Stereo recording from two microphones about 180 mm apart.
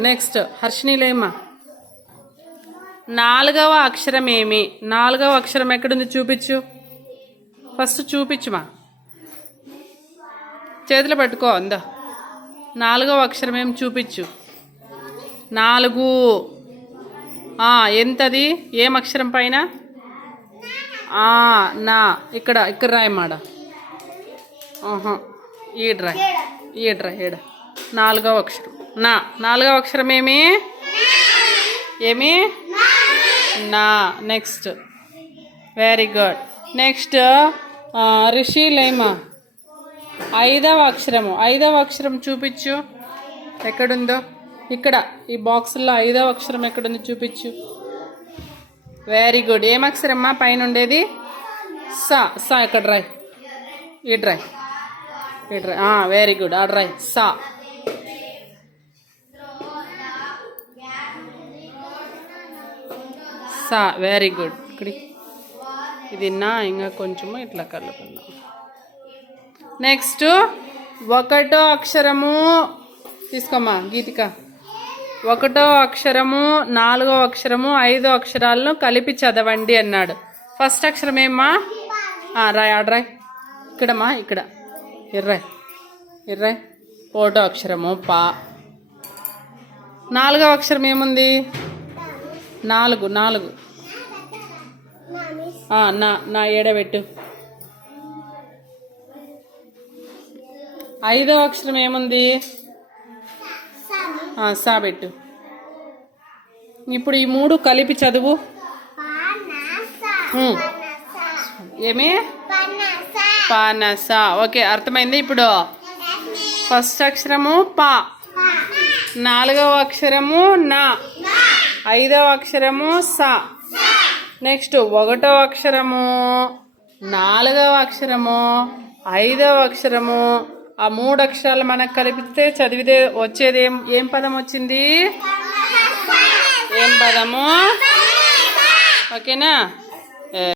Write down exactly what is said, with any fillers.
Next హర్షిణీలేమ్మ. నాలుగవ అక్షరం ఏమి? నాలుగవ అక్షరం ఎక్కడుంది చూపించు. ఫస్ట్ చూపించుమా, చేతిలో పట్టుకో. అందా నాలుగవ అక్షరం ఏమి చూపించు. నాలుగు. ఎంతది? ఏం అక్షరం పైన? నా. ఇక్కడ ఇక్కడ రాయమాడ. ఈడ్రా ఈడ్రా ఈడ. నాలుగవ అక్షరం నా. నాలుగవ అక్షరం ఏమి? ఏమి? నా. నెక్స్ట్. Very good. నెక్స్ట్ రిషిలేమా. ఐదవ అక్షరము. ఐదవ అక్షరం చూపించు ఎక్కడుందో. ఇక్కడ ఈ బాక్సుల్లో ఐదవ అక్షరం ఎక్కడుంది చూపించు. Very good. ఏం అక్షరమ్మా పైన ఉండేది? సా. సా ఎక్కడ రాయ్. ఇడ్రాయ్ ఇడ్రాయ్. Very good. ఆడ్రాయ్. సా. సా. Very good. ఇక్కడి ఇది నా. ఇంకా కొంచెము ఇట్లా కలుపుకుందాం. నెక్స్ట్ ఒకటో అక్షరము తీసుకోమ్మా గీతిక. ఒకటో అక్షరము, నాలుగో అక్షరము, ఐదో అక్షరాలను కలిపి చదవండి అన్నాడు. ఫస్ట్ అక్షరం ఏమ్మా? రాయ్. ఆడ్రాయ్. ఇక్కడమ్మా ఇక్కడ ఎర్రాయ్ ఎర్రాయ్. ఒకటో అక్షరము పా. నాలుగవ అక్షరం ఏముంది? నాలుగు. నాలుగు నా. నా ఏడబెట్టు. ఐదవ అక్షరం ఏముంది? సా పెట్టు. ఇప్పుడు ఈ మూడు కలిపి చదువు. ఏమి? పనస. ఓకే, అర్థమైంది. ఇప్పుడు ఫస్ట్ అక్షరము పా, నాలుగవ అక్షరము నా, ఐదవ అక్షరము సా. నెక్స్ట్ ఒకటవ అక్షరము, నాలుగవ అక్షరము, ఐదవ అక్షరము. ఆ మూడు అక్షరాలు మనకు కలిపితే చదివితే వచ్చేది ఏం ఏం పదం వచ్చింది? ఏం పదము? ఓకేనా?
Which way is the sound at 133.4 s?
5° left (ahead or behind).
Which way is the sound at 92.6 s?
20° right (ahead or behind).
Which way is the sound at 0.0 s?
20° right (ahead or behind).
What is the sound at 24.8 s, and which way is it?
Speech, 25° right (ahead or behind).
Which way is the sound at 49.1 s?
25° right (ahead or behind).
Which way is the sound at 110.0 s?
15° right (ahead or behind).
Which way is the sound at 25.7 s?
5° right (ahead or behind).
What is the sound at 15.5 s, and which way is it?
Speech, centre (ahead or behind).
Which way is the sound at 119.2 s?
5° left (ahead or behind).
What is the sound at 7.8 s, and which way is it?
Speech, 10° right (ahead or behind).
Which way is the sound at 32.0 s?
10° right (ahead or behind).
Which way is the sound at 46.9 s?
30° right (ahead or behind).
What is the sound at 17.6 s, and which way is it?
Speech, centre (ahead or behind).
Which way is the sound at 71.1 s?
15° left (ahead or behind).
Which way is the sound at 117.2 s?
15° right (ahead or behind).